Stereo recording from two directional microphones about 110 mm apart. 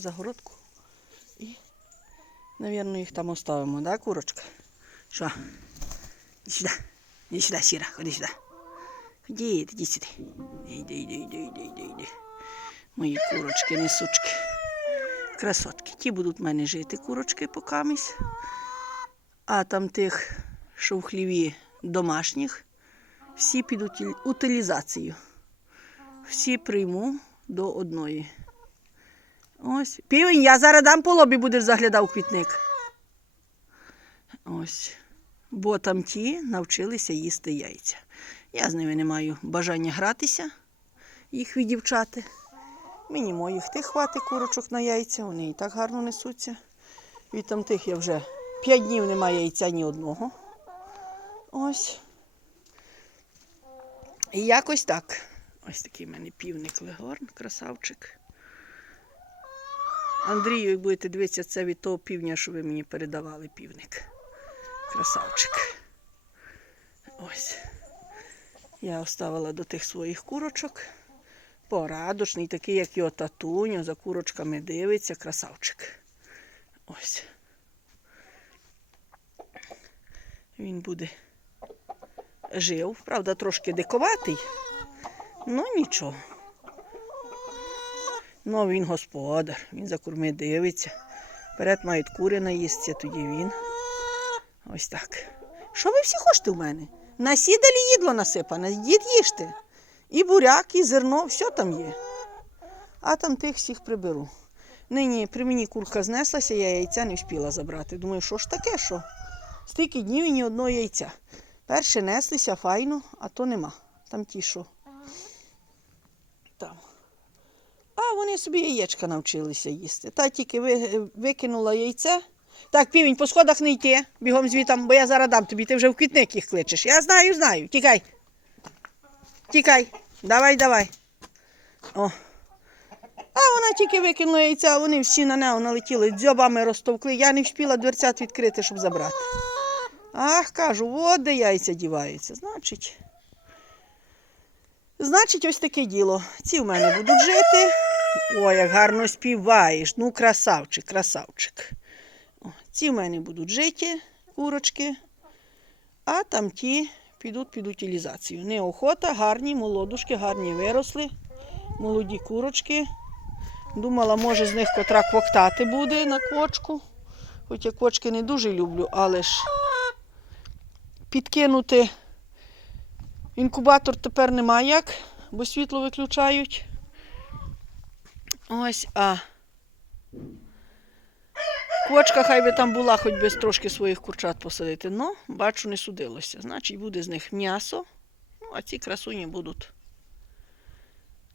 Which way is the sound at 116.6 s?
50° right (ahead or behind).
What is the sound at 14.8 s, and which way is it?
Speech, 20° right (ahead or behind).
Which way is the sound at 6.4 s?
25° right (ahead or behind).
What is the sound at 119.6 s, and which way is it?
Speech, 45° right (ahead or behind).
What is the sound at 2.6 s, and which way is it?
Speech, 35° right (ahead or behind).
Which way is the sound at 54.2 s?
35° right (ahead or behind).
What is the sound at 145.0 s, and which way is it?
A woman's voice, 35° right (ahead or behind).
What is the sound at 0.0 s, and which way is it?
Speech, 20° right (ahead or behind).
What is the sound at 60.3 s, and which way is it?
Speech, 15° right (ahead or behind).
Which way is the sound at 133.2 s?
40° right (ahead or behind).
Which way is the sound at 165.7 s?
60° right (ahead or behind).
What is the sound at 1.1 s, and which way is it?
Whispering, 45° right (ahead or behind).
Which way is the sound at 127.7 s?
45° right (ahead or behind).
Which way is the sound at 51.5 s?
45° right (ahead or behind).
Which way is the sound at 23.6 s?
35° right (ahead or behind).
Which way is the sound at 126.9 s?
25° right (ahead or behind).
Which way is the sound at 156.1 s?
35° right (ahead or behind).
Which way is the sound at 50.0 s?
25° right (ahead or behind).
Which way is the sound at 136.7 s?
40° right (ahead or behind).